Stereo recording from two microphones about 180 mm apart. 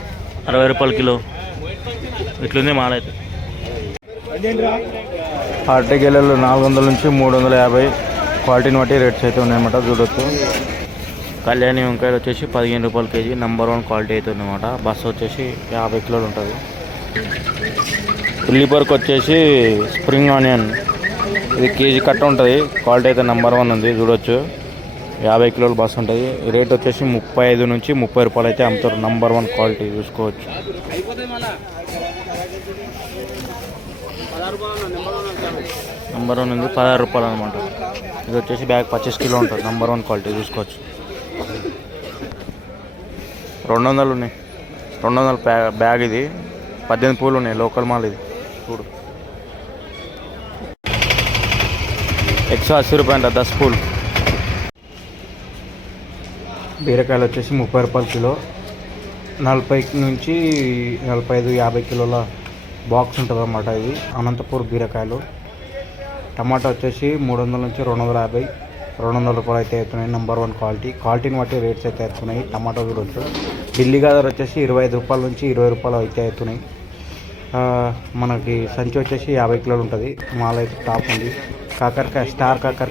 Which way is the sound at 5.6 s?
5° left (ahead or behind).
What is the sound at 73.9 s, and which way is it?
Speech, 5° left (ahead or behind).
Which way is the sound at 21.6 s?
10° right (ahead or behind).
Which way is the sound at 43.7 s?
5° right (ahead or behind).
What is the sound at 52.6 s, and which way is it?
Speech, 10° right (ahead or behind).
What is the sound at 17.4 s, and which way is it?
Bird, 50° right (ahead or behind).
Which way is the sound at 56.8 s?
10° left (ahead or behind).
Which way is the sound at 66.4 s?
5° left (ahead or behind).